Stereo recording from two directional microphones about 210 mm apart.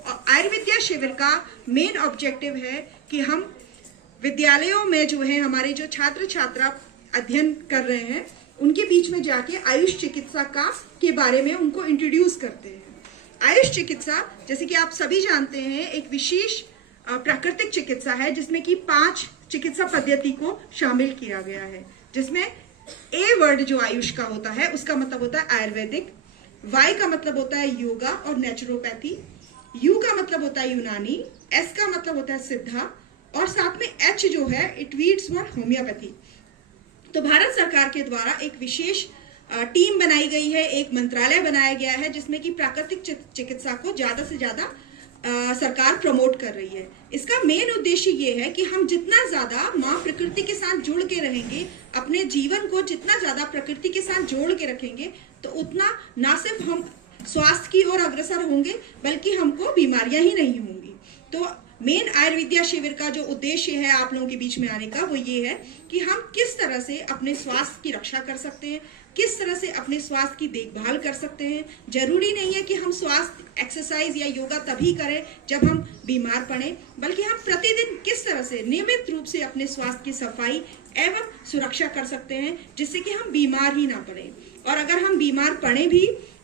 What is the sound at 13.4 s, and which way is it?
A woman's voice, 35° left (ahead or behind).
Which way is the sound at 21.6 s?
65° left (ahead or behind).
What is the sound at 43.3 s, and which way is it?
A woman's voice, 45° left (ahead or behind).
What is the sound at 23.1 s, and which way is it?
A woman's voice, 55° left (ahead or behind).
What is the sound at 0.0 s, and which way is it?
A woman's voice, 45° left (ahead or behind).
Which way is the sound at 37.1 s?
45° left (ahead or behind).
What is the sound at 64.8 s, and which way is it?
A woman's voice, 45° left (ahead or behind).